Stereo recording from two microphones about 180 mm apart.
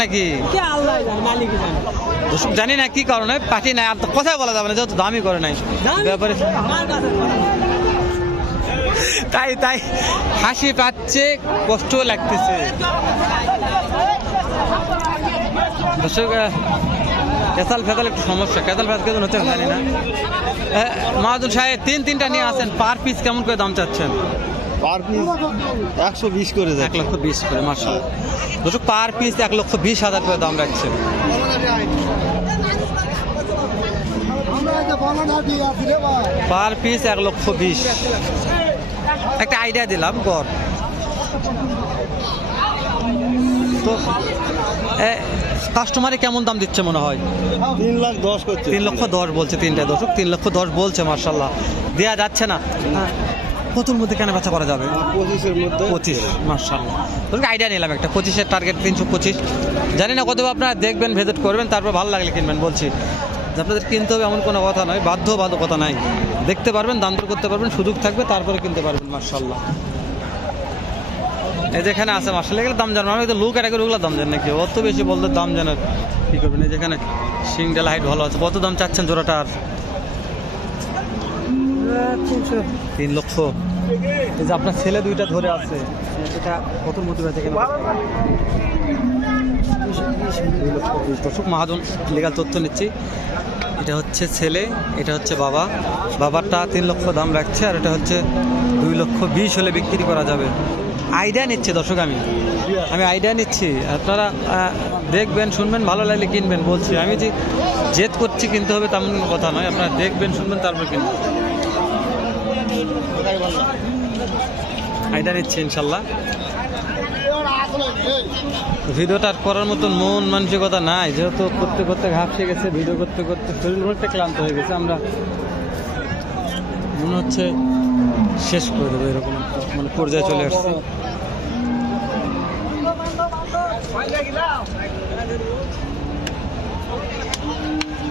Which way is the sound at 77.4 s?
5° left (ahead or behind).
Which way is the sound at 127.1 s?
Centre (ahead or behind).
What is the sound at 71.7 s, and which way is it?
Speech, 5° right (ahead or behind).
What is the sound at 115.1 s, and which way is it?
Speech, 15° right (ahead or behind).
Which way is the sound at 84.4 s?
5° left (ahead or behind).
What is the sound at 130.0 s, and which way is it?
Speech, 5° right (ahead or behind).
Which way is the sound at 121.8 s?
10° left (ahead or behind).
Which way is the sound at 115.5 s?
5° right (ahead or behind).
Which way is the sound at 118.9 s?
5° right (ahead or behind).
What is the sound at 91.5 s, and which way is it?
Speech, 10° left (ahead or behind).